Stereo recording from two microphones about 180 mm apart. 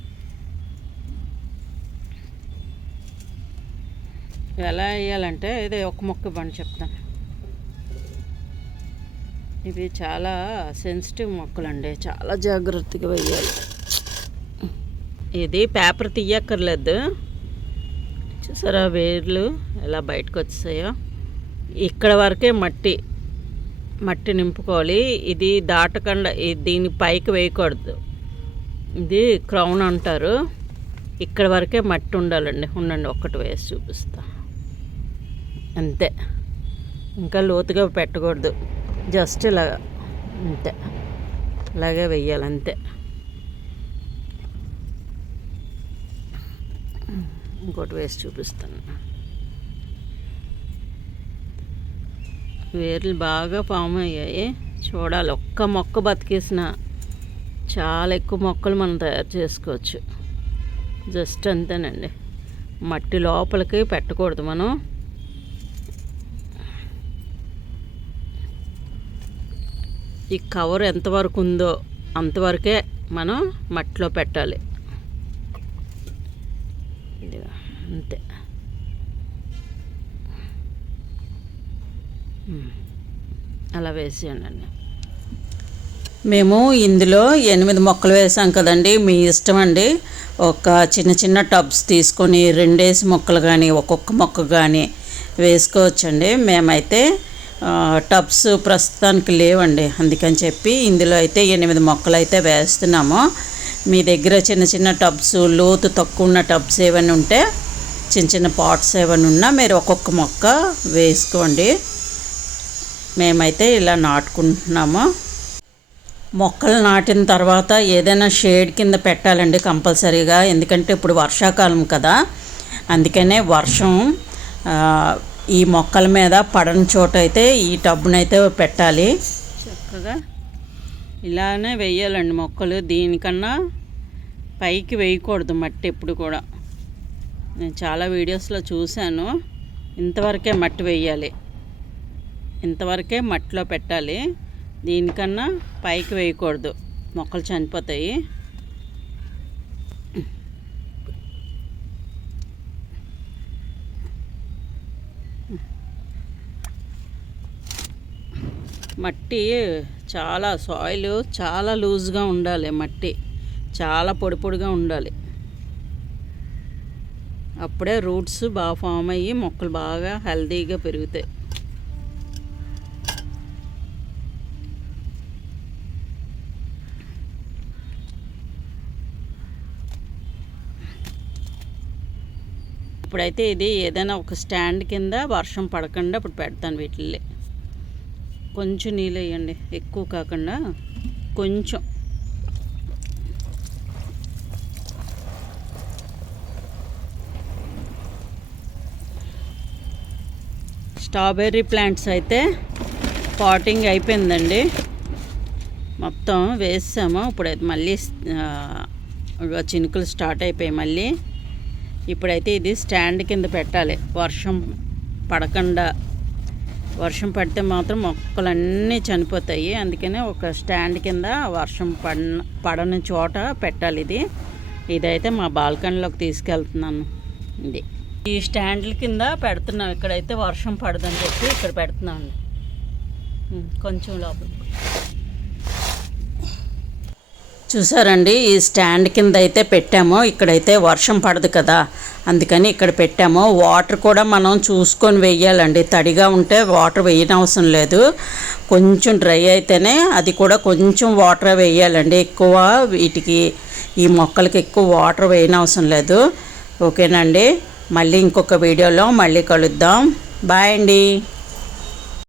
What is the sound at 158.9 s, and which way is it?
Speech, centre (ahead or behind).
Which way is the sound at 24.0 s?
5° right (ahead or behind).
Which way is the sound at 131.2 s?
Centre (ahead or behind).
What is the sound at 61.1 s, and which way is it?
Speech, 10° right (ahead or behind).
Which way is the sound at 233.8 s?
5° left (ahead or behind).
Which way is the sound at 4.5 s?
Centre (ahead or behind).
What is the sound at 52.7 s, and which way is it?
Speech, 5° right (ahead or behind).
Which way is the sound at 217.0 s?
Centre (ahead or behind).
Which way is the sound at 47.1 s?
10° right (ahead or behind).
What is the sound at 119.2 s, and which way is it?
A woman's voice, 5° left (ahead or behind).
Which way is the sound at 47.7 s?
10° right (ahead or behind).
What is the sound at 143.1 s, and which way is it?
Speech, centre (ahead or behind).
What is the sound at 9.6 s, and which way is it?
Speech, 5° right (ahead or behind).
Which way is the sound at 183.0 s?
Centre (ahead or behind).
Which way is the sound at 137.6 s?
Centre (ahead or behind).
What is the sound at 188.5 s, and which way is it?
Speech, centre (ahead or behind).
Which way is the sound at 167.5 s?
Centre (ahead or behind).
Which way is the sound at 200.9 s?
Centre (ahead or behind).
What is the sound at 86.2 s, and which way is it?
Speech, 5° left (ahead or behind).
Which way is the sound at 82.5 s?
10° right (ahead or behind).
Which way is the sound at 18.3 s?
10° right (ahead or behind).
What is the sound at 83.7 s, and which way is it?
Speech, 5° right (ahead or behind).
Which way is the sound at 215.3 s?
Centre (ahead or behind).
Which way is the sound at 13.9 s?
30° right (ahead or behind).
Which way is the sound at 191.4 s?
Centre (ahead or behind).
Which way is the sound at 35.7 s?
10° right (ahead or behind).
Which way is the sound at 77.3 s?
5° right (ahead or behind).